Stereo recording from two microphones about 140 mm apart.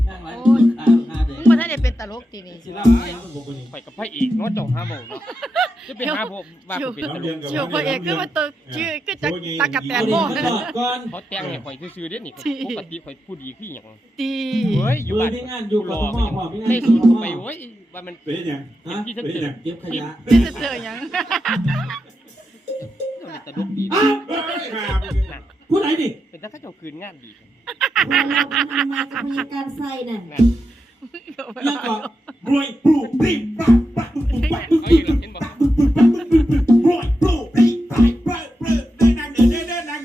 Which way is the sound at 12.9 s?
10° left (ahead or behind).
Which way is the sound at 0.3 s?
5° right (ahead or behind).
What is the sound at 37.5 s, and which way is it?
Music, 25° left (ahead or behind).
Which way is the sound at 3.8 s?
10° left (ahead or behind).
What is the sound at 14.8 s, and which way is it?
Speech, 20° left (ahead or behind).